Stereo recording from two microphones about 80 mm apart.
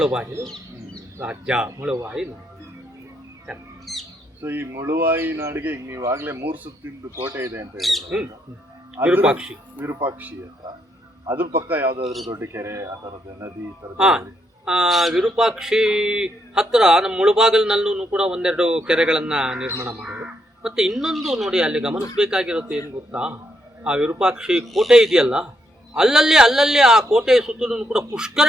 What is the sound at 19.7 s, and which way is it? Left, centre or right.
Speech, right.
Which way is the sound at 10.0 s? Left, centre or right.
Right.